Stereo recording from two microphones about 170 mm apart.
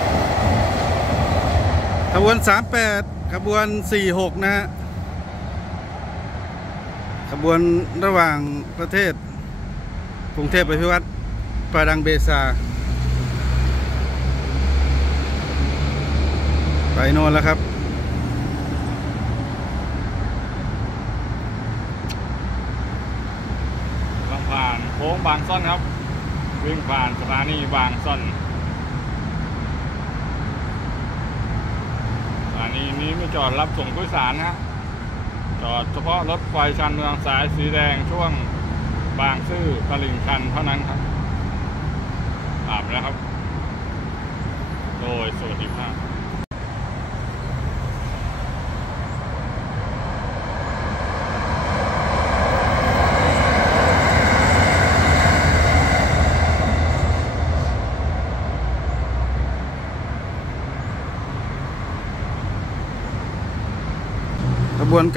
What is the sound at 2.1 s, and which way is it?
Speech, centre (ahead or behind).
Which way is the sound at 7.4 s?
Centre (ahead or behind).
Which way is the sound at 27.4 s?
55° right (ahead or behind).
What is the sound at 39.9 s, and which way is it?
Speech, 50° right (ahead or behind).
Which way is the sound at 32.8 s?
50° right (ahead or behind).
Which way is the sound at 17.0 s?
Centre (ahead or behind).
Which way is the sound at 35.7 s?
50° right (ahead or behind).